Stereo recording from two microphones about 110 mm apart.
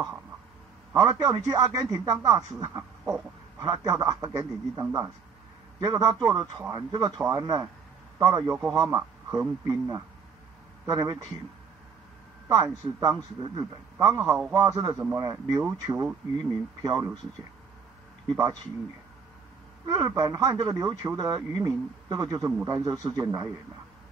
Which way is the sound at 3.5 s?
35° right (ahead or behind).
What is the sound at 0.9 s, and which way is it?
A man's voice, 30° right (ahead or behind).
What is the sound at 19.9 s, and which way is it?
Speech, 35° right (ahead or behind).